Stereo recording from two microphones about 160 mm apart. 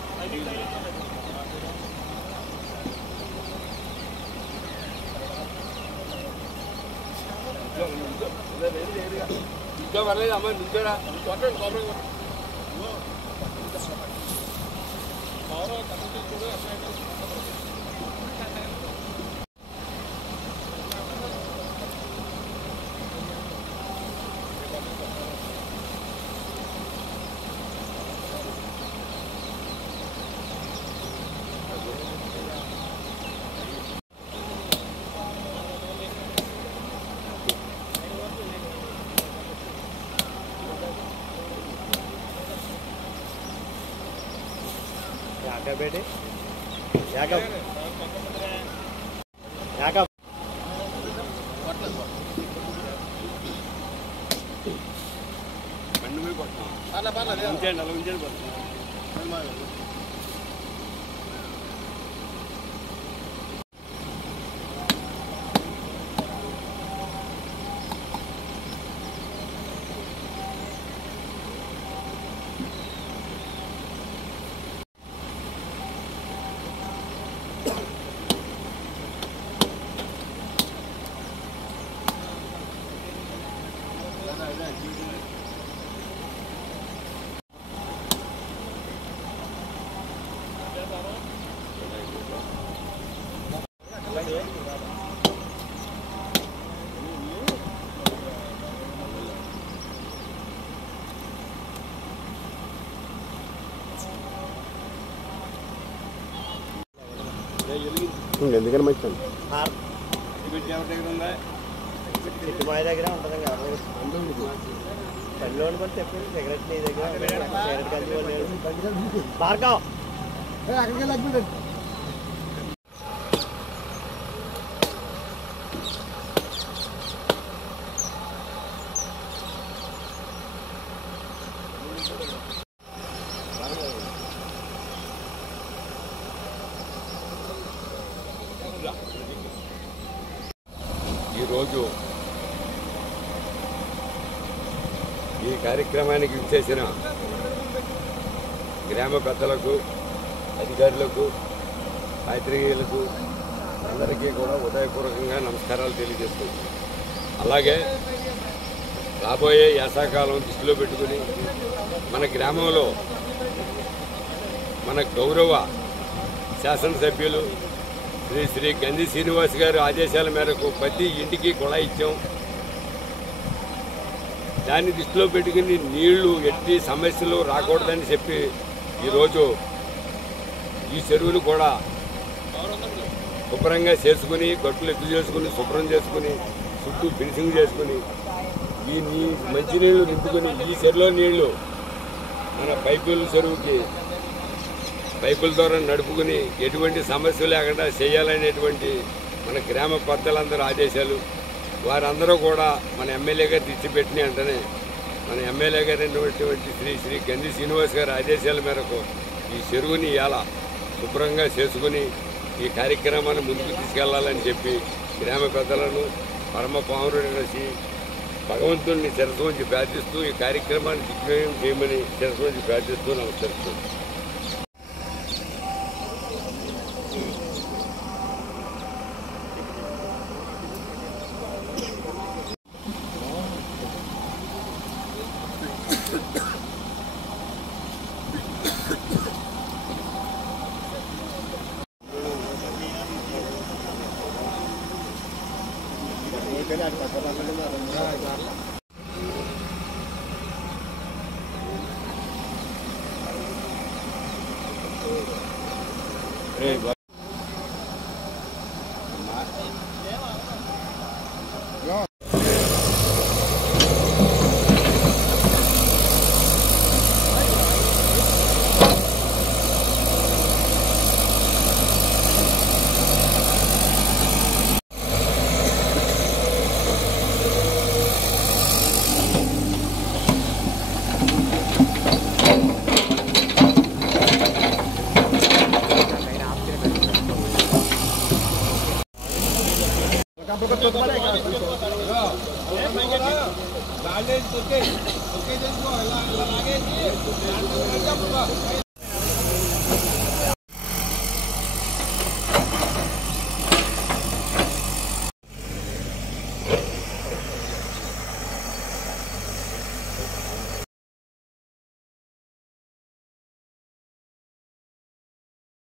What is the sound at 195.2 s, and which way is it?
Speech, centre (ahead or behind).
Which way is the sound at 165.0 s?
Centre (ahead or behind).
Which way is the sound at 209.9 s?
Centre (ahead or behind).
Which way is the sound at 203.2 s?
Centre (ahead or behind).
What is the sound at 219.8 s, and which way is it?
Speech, 5° left (ahead or behind).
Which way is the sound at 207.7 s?
5° left (ahead or behind).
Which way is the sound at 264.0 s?
35° left (ahead or behind).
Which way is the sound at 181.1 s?
5° left (ahead or behind).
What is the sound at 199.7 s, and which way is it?
Speech, 5° left (ahead or behind).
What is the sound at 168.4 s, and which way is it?
Speech, centre (ahead or behind).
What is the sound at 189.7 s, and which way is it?
Speech, 25° right (ahead or behind).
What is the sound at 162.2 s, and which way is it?
Speech, centre (ahead or behind).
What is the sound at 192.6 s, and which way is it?
Speech, 40° right (ahead or behind).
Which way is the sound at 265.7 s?
30° left (ahead or behind).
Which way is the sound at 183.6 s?
10° left (ahead or behind).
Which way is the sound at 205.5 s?
5° left (ahead or behind).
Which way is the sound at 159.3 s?
Centre (ahead or behind).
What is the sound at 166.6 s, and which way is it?
Speech, centre (ahead or behind).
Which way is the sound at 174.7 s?
Centre (ahead or behind).